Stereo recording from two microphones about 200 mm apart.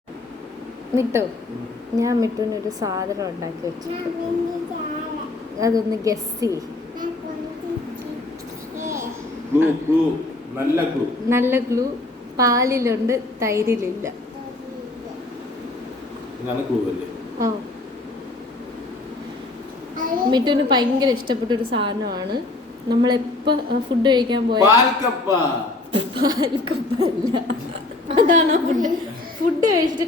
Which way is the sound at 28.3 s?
40° right (ahead or behind).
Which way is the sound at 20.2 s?
20° right (ahead or behind).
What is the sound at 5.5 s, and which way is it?
A woman's voice, 15° right (ahead or behind).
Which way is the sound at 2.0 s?
15° right (ahead or behind).